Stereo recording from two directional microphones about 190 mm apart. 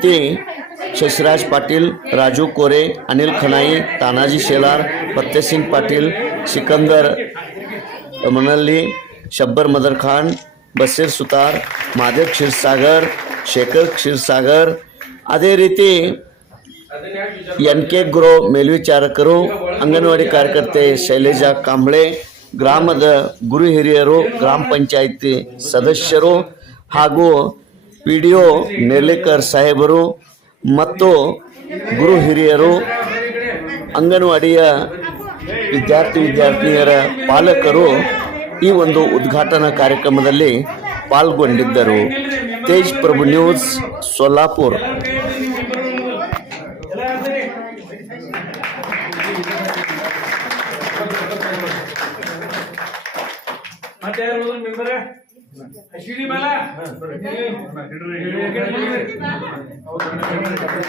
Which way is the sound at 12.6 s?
40° right (ahead or behind).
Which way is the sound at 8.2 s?
40° right (ahead or behind).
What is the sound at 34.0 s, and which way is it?
Speech, 30° right (ahead or behind).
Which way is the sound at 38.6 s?
25° right (ahead or behind).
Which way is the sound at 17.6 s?
30° right (ahead or behind).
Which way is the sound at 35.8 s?
25° right (ahead or behind).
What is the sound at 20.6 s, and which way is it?
Speech, 30° right (ahead or behind).